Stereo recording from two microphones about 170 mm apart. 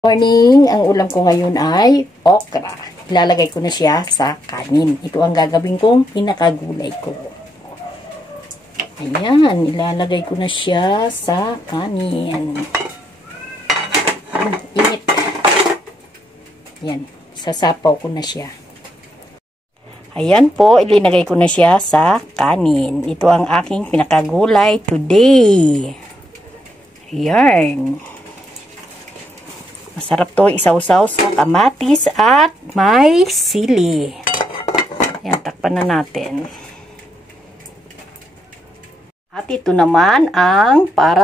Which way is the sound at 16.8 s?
30° left (ahead or behind).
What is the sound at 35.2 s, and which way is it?
Speech, centre (ahead or behind).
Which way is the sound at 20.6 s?
Centre (ahead or behind).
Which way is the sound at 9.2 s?
30° left (ahead or behind).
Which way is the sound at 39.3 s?
5° left (ahead or behind).